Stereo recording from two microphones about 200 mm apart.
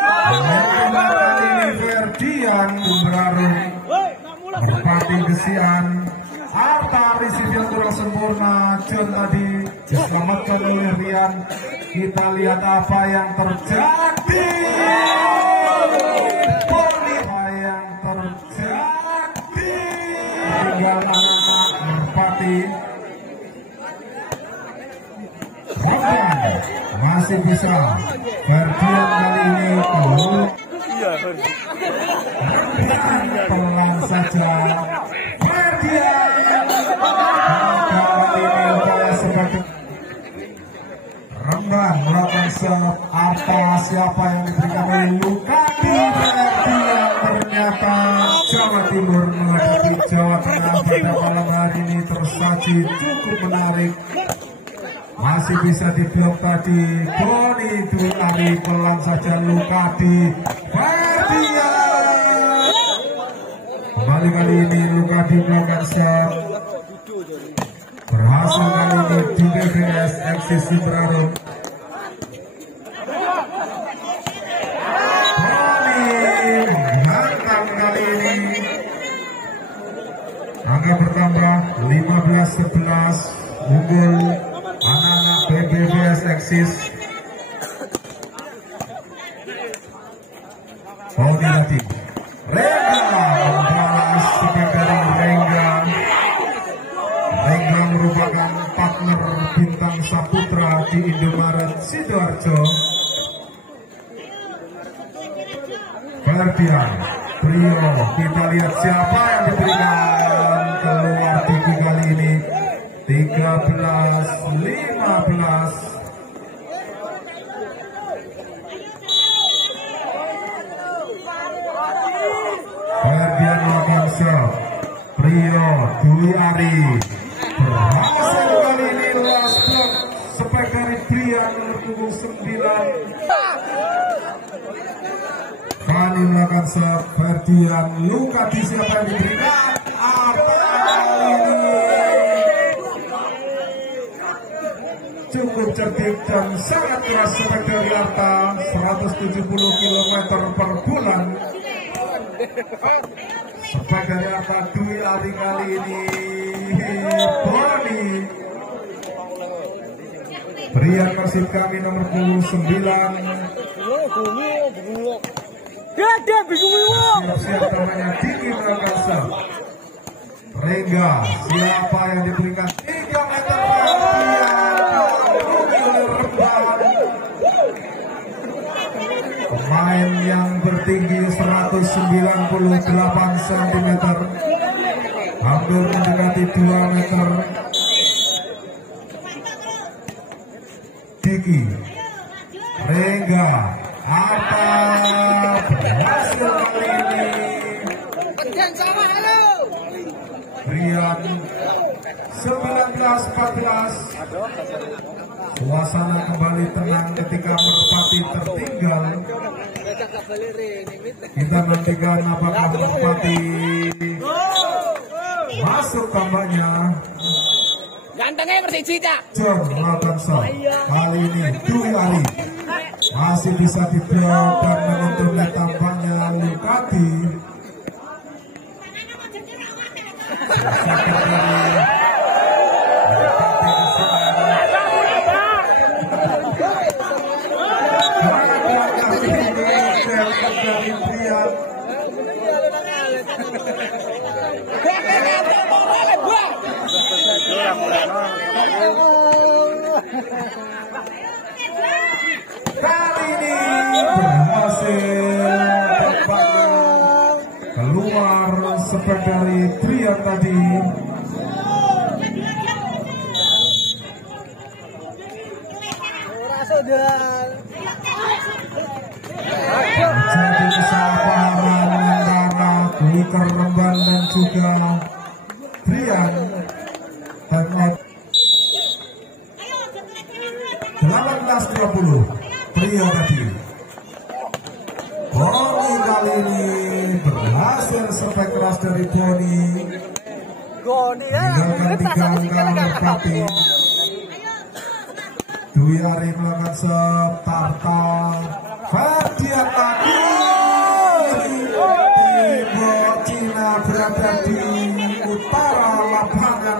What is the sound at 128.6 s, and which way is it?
Music, 40° left (ahead or behind).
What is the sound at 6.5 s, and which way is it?
Music, 35° left (ahead or behind).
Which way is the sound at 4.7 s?
55° left (ahead or behind).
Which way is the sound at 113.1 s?
40° left (ahead or behind).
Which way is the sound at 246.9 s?
25° left (ahead or behind).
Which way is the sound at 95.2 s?
50° left (ahead or behind).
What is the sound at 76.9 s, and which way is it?
Music, 45° left (ahead or behind).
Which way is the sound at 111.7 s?
40° left (ahead or behind).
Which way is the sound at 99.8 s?
40° left (ahead or behind).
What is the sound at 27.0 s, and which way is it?
Speech, 40° left (ahead or behind).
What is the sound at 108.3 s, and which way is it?
A man's voice, 40° left (ahead or behind).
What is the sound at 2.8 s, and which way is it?
Music, 50° left (ahead or behind).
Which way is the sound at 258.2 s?
40° left (ahead or behind).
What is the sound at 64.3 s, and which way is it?
A man's voice, 40° left (ahead or behind).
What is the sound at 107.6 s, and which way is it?
A man's voice, 15° right (ahead or behind).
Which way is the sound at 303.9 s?
55° left (ahead or behind).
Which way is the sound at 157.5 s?
45° left (ahead or behind).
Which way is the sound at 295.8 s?
45° left (ahead or behind).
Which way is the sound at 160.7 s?
45° left (ahead or behind).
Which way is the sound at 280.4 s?
35° left (ahead or behind).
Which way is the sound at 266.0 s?
40° left (ahead or behind).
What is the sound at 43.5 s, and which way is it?
Speech, 35° left (ahead or behind).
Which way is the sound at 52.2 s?
40° left (ahead or behind).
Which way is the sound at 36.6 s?
25° left (ahead or behind).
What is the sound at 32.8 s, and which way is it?
Speech, 40° left (ahead or behind).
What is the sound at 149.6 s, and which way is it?
Speech, 30° left (ahead or behind).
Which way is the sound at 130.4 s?
40° left (ahead or behind).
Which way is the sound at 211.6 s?
45° left (ahead or behind).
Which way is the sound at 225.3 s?
40° left (ahead or behind).